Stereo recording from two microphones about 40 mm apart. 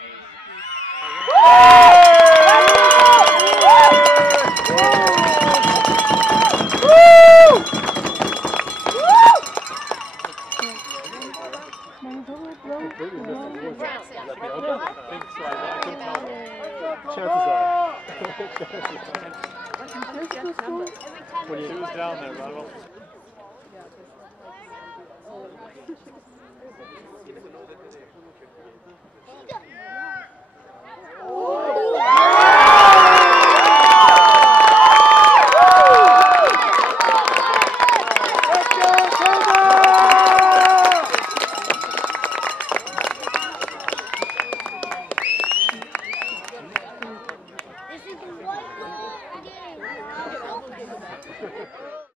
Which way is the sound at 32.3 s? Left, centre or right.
Left.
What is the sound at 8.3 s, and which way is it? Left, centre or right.
Run, right.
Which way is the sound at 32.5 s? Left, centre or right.
Left.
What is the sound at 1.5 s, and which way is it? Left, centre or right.
Crowd, left.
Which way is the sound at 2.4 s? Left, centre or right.
Left.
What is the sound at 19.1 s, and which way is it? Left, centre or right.
Speech, right.